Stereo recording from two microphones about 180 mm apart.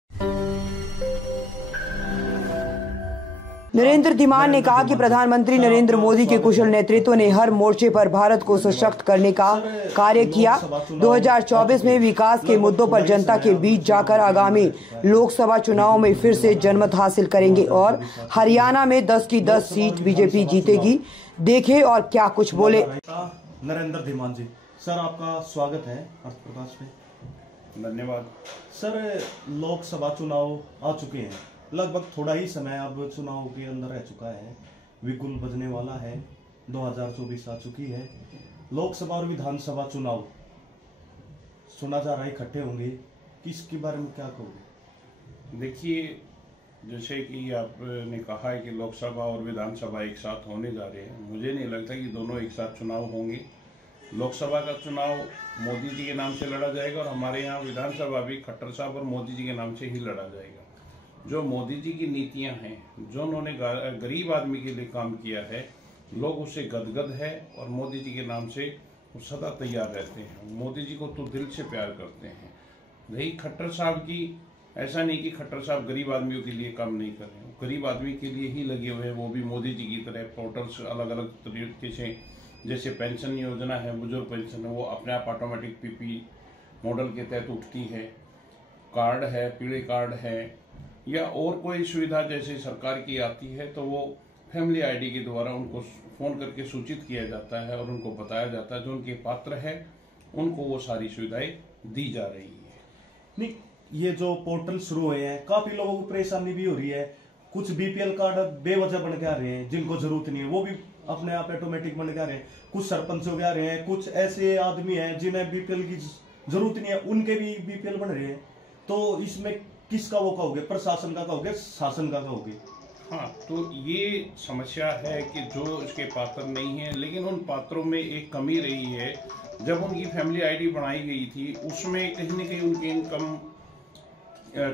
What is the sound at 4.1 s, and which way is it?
Speech, 5° right (ahead or behind).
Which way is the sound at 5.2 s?
20° right (ahead or behind).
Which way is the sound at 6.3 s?
5° right (ahead or behind).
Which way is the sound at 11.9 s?
20° right (ahead or behind).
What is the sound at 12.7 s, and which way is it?
Speech, 5° right (ahead or behind).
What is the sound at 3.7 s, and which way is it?
Speech, 25° right (ahead or behind).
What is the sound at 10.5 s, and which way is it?
Speech, 10° right (ahead or behind).